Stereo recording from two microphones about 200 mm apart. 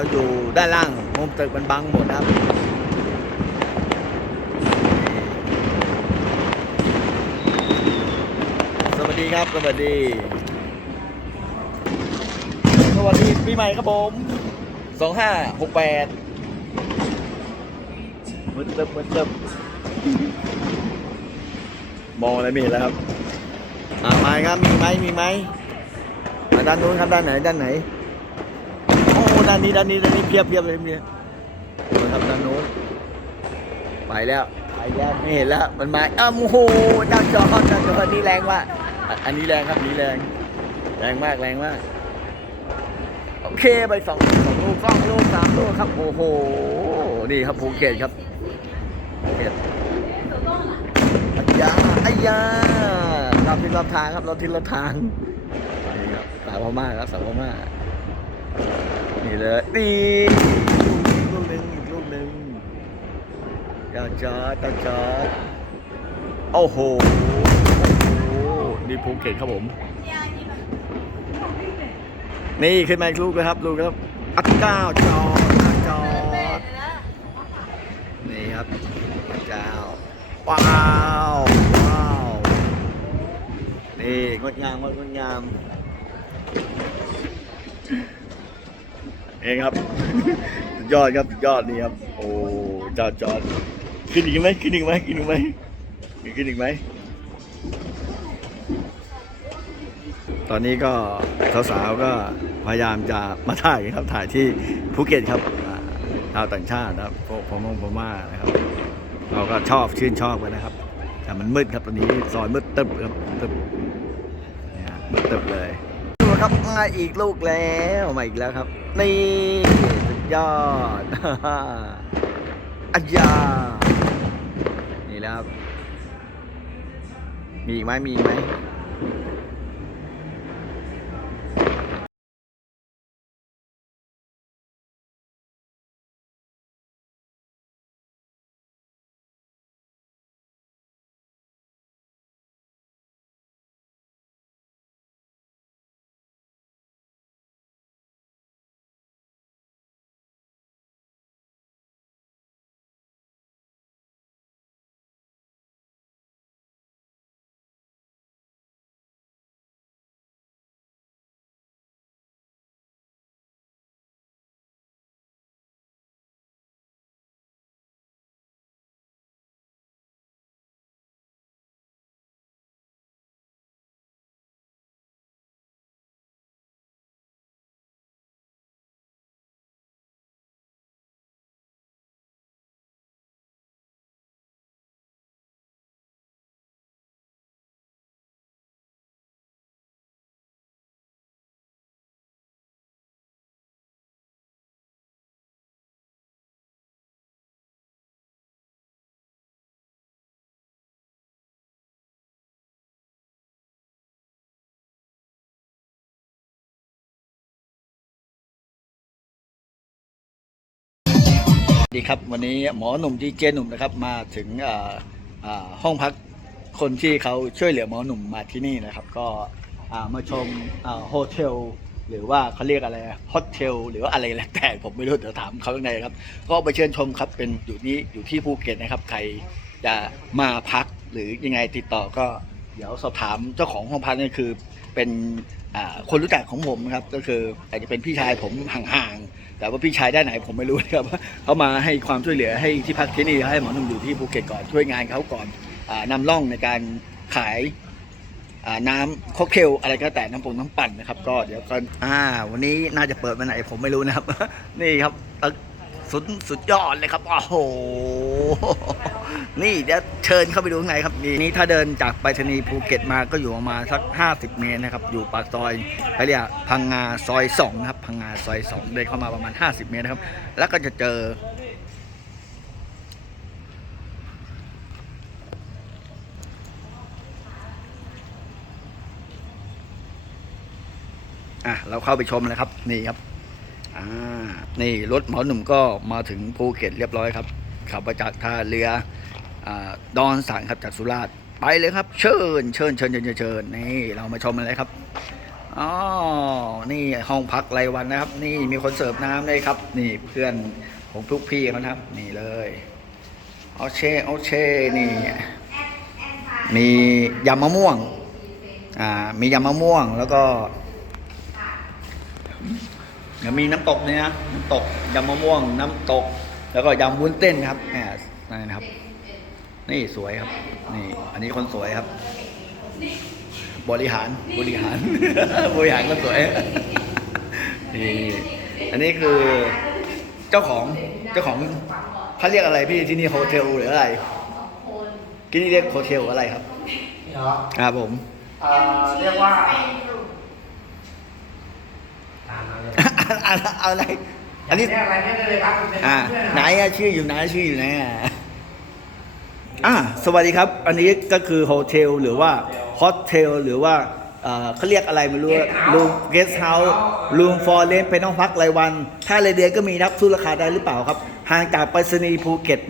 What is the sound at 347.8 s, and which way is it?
A man's voice, 40° left (ahead or behind).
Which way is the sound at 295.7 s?
5° right (ahead or behind).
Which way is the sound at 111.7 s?
15° right (ahead or behind).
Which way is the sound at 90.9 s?
Centre (ahead or behind).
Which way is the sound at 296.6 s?
Centre (ahead or behind).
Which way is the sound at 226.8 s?
5° left (ahead or behind).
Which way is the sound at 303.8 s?
5° right (ahead or behind).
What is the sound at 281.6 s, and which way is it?
Speech, 5° right (ahead or behind).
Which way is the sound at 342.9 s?
5° right (ahead or behind).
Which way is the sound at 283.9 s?
10° right (ahead or behind).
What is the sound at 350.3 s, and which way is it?
A man's voice, 5° right (ahead or behind).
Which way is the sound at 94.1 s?
Centre (ahead or behind).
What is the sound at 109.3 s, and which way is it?
Speech, 10° right (ahead or behind).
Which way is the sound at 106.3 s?
15° right (ahead or behind).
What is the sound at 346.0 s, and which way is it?
A man's voice, 5° right (ahead or behind).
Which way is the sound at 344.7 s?
Centre (ahead or behind).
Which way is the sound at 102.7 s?
5° right (ahead or behind).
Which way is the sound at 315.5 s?
5° right (ahead or behind).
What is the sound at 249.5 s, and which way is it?
A man's voice, 5° left (ahead or behind).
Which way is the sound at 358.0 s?
5° right (ahead or behind).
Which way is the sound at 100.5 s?
10° right (ahead or behind).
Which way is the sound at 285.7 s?
5° right (ahead or behind).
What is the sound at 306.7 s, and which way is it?
A man's voice, 10° right (ahead or behind).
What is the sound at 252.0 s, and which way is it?
A man's voice, 15° right (ahead or behind).